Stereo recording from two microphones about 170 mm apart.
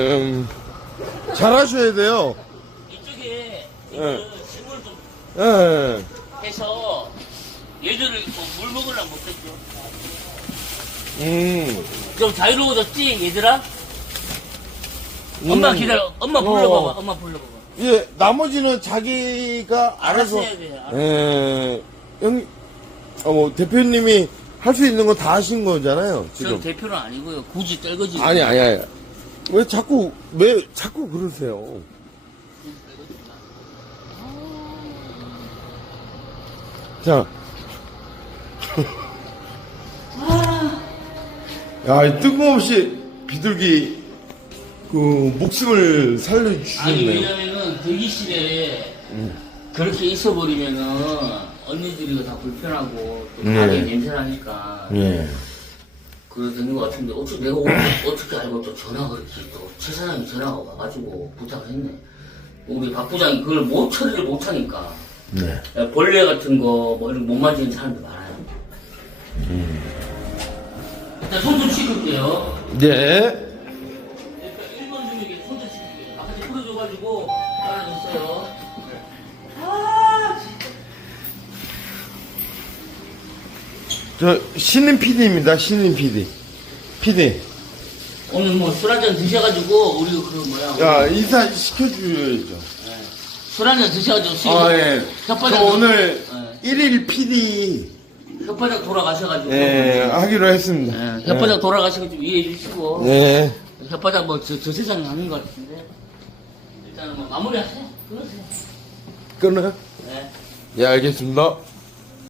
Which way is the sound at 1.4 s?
15° right (ahead or behind).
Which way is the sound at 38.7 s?
20° right (ahead or behind).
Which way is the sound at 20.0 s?
35° right (ahead or behind).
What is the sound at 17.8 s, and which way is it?
A man's voice, 10° right (ahead or behind).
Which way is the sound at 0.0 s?
10° right (ahead or behind).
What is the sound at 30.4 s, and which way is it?
A man's voice, 50° right (ahead or behind).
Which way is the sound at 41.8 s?
20° right (ahead or behind).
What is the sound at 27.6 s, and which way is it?
A man's voice, 30° right (ahead or behind).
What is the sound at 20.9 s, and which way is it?
Speech, 20° right (ahead or behind).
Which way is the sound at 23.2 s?
30° right (ahead or behind).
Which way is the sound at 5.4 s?
15° right (ahead or behind).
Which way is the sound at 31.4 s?
15° right (ahead or behind).